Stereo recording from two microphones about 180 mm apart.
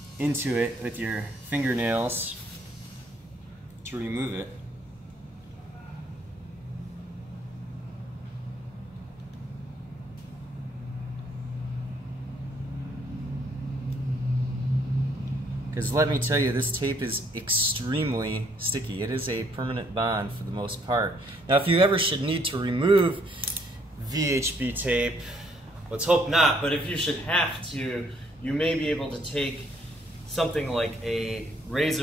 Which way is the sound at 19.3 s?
25° right (ahead or behind).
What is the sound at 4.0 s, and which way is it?
Speech, 15° right (ahead or behind).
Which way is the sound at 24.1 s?
15° right (ahead or behind).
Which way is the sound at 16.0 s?
20° right (ahead or behind).